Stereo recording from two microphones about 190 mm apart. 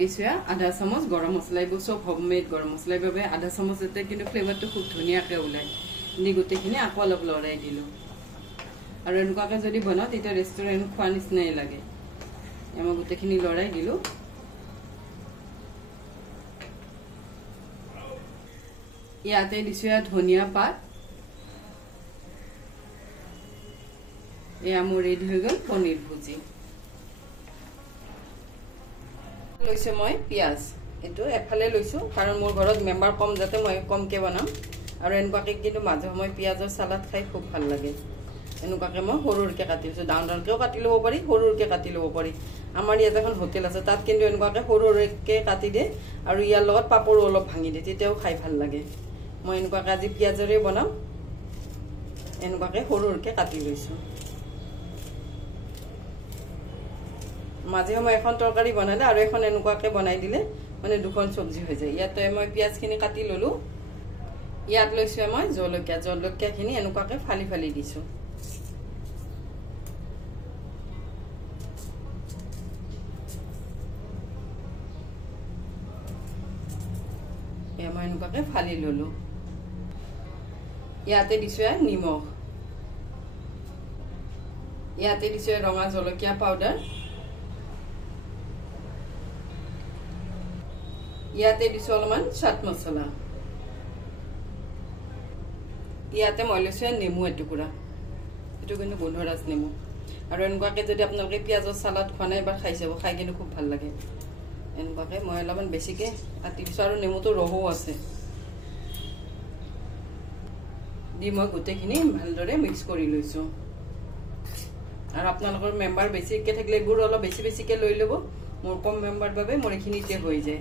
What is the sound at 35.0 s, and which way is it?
A woman's voice, 35° right (ahead or behind).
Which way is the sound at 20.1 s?
60° right (ahead or behind).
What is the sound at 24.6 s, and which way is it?
Speech, 60° right (ahead or behind).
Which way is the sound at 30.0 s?
45° right (ahead or behind).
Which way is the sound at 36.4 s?
40° right (ahead or behind).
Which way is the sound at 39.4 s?
40° right (ahead or behind).